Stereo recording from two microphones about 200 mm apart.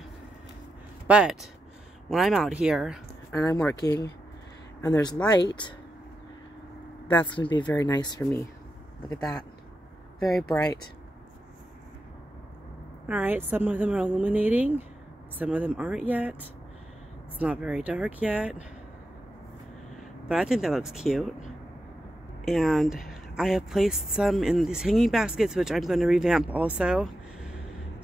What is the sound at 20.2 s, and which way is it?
Speech, 5° right (ahead or behind).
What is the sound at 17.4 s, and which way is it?
Speech, 5° right (ahead or behind).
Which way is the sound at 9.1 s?
Centre (ahead or behind).